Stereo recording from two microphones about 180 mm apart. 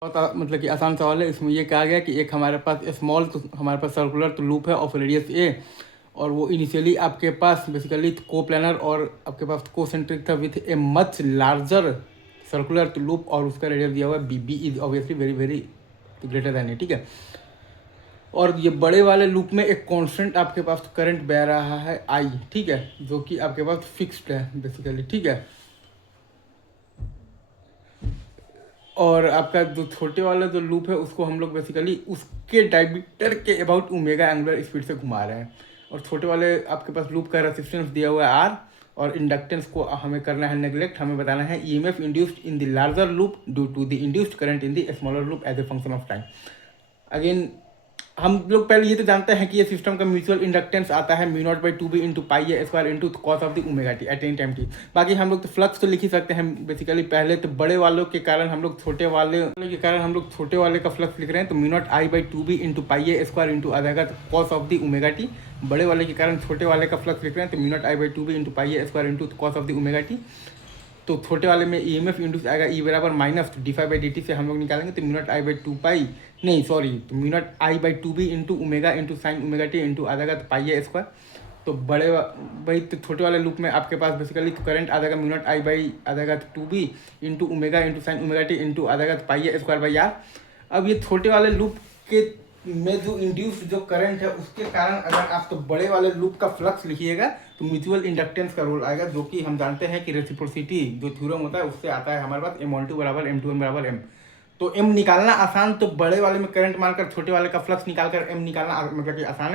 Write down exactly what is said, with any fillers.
बहुत मतलब कि आसान सवाल है। इसमें ये कहा गया कि एक हमारे पास स्मॉल तो हमारे पास सर्कुलर तो लूप है ऑफ रेडियस ए, और वो इनिशियली आपके पास बेसिकली को प्लानर और आपके पास कोसेंट्रिक था with a much larger circular तो लूप, और उसका रेडियस दिया हुआ है B B is obviously very very greater than ए, ठीक है। और ये बड़े वाले लूप में एक कांस्टेंट आपके पास करंट बह रहा है आई, ठीक है, जो कि आपके पास फिक्स्ड है बेसिकली, ठीक है। और आपका जो छोटे वाला जो लूप है उसको हम लोग बेसिकली उसके डायमीटर के अबाउट ओमेगा एंगुलर स्पीड से घुमा रहे हैं, और छोटे वाले आपके पास लूप का रेसिस्टेंस दिया हुआ है आर, और इंडक्टेंस को हमें करना है नेग्लेक्ट, हमें बताना है EMF induced in the larger loop due to the induced current in the smaller loop as a function of time. Again हम लोग पहले ये तो जानते हैं कि ये सिस्टम का म्यूचुअल इंडक्टेंस आता है mu naught by to be into pi A square into cos of the omega T at any time T. बाकी हम लोग तो फ्लक्स तो लिख ही सकते हैं बेसिकली, पहले तो बड़े वालों के कारण हम लोग छोटे वाले के कारण हम लोग छोटे वाले का फ्लक्स लिख रहे हैं, तो mu not I by to be into pi A square into आ जाएगा cos of the omega T. बड़े वाले के कारण छोटे वाले का फ्लक्स लिख रहे हैं, तो mu not I by to be into pi A square into cos of the omega T. तो छोटे वाले में ई एम एफ इंड्यूस आएगा ई बराबर minus D phi by D T से हम लोग निकालेंगे, तो mu not I by two पाई नहीं सॉरी तो mu not I by to be into omega into sine omega T into आ जाएगा तो पाई ए स्क्वायर। तो बड़े भाई तो छोटे वाले लूप में आपके पास बेसिकली तो करंट आ जाएगा म्यू नॉट आई बाई आ जाएगा तो to be into omega into sine omega T into आ जाएगा तो पाई ए स्क्वायर बाई आर। अब ये छोटे वाले लूप के में जो इंड्यूस्ड जो करंट है उसके कारण अगर आप तो बड़े वाले लूप का फ्लक्स लिखिएगा तो म्यूचुअल इंडक्टेंस का रोल आएगा, जो कि हम जानते हैं कि रेसिप्रोसिटी जो थ्योरम होता है उससे आता है हमारे पास एम वन टू बराबर एम टू एम बराबर एम। तो एम निकालना आसान, तो बड़े वाले में करंट मानकर छोटे वाले का फ्लक्स निकालकर एम निकालना मतलब कि आसान है।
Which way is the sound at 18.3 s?
35° right (ahead or behind).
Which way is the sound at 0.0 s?
25° right (ahead or behind).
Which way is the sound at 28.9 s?
40° right (ahead or behind).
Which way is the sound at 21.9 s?
35° right (ahead or behind).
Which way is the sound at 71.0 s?
45° right (ahead or behind).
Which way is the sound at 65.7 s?
40° right (ahead or behind).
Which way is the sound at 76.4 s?
40° right (ahead or behind).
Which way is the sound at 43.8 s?
40° right (ahead or behind).